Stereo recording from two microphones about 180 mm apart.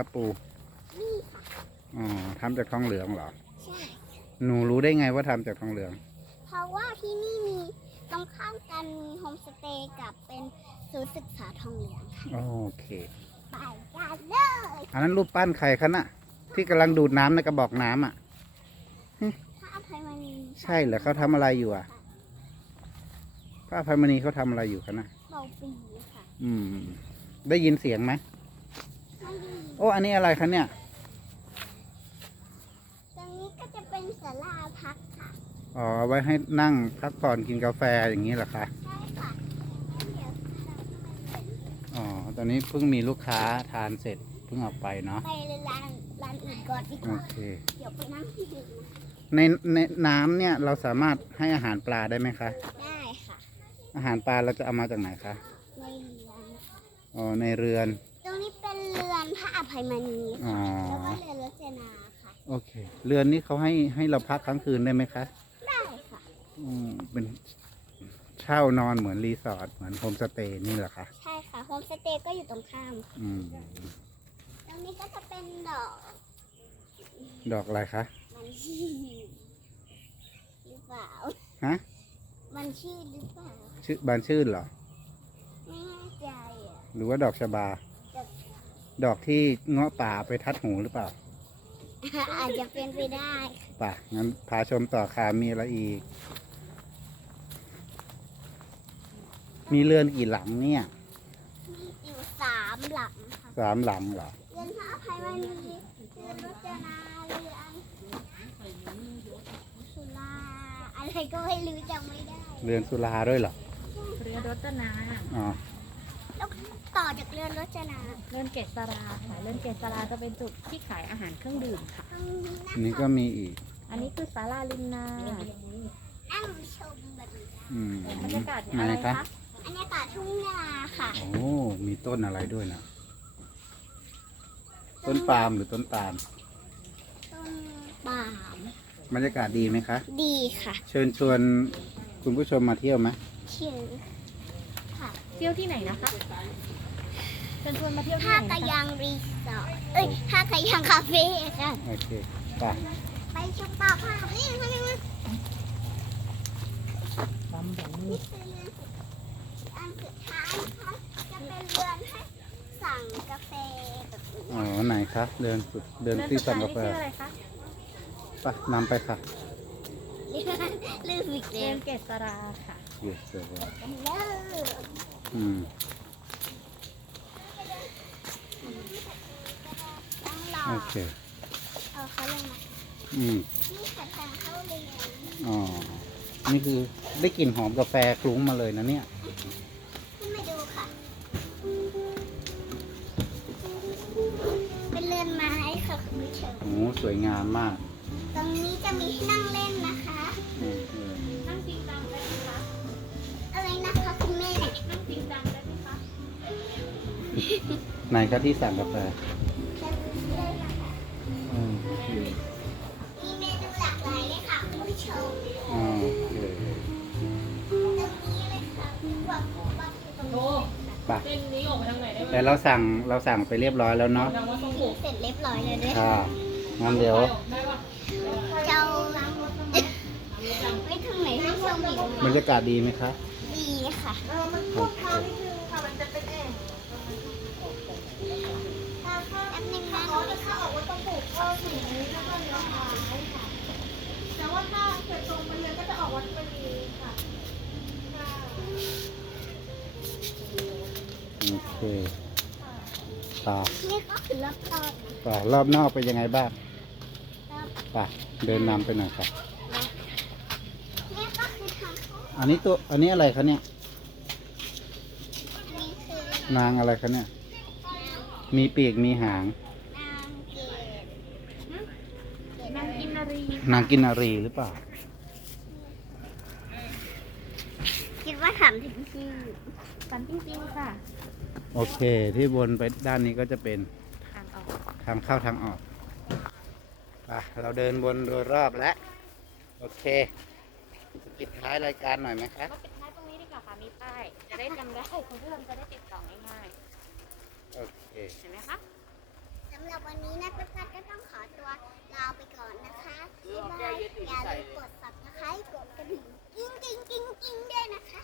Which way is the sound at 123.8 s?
20° right (ahead or behind).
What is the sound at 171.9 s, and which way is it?
A woman's voice, 45° left (ahead or behind).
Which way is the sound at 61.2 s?
35° right (ahead or behind).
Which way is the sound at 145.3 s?
50° left (ahead or behind).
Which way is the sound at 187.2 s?
20° left (ahead or behind).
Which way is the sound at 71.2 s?
25° right (ahead or behind).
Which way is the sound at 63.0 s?
10° left (ahead or behind).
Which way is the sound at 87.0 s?
15° left (ahead or behind).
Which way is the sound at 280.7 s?
15° right (ahead or behind).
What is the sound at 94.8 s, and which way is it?
Speech, 10° left (ahead or behind).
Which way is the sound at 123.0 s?
15° left (ahead or behind).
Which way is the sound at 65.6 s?
30° right (ahead or behind).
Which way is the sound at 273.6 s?
20° left (ahead or behind).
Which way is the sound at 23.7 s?
15° left (ahead or behind).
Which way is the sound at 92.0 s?
5° right (ahead or behind).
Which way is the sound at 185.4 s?
20° left (ahead or behind).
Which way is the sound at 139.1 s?
10° left (ahead or behind).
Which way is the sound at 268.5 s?
20° left (ahead or behind).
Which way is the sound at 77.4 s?
5° left (ahead or behind).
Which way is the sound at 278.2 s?
40° left (ahead or behind).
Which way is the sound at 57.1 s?
15° left (ahead or behind).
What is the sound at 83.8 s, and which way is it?
Speech, 15° left (ahead or behind).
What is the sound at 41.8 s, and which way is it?
Speech, centre (ahead or behind).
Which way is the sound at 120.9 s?
45° left (ahead or behind).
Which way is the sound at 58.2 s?
5° right (ahead or behind).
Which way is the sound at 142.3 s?
20° left (ahead or behind).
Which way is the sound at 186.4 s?
Centre (ahead or behind).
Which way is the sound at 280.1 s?
30° right (ahead or behind).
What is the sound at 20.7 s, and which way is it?
Speech, 20° left (ahead or behind).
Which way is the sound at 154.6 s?
30° left (ahead or behind).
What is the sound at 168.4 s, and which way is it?
Speech, 25° left (ahead or behind).